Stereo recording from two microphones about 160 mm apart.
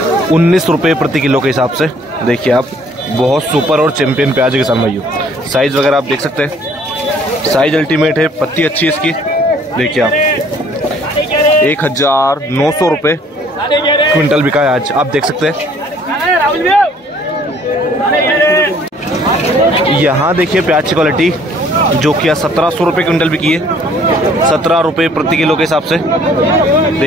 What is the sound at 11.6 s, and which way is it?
Speech, 10° left (ahead or behind).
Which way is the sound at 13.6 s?
30° left (ahead or behind).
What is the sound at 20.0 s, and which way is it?
Speech, 10° right (ahead or behind).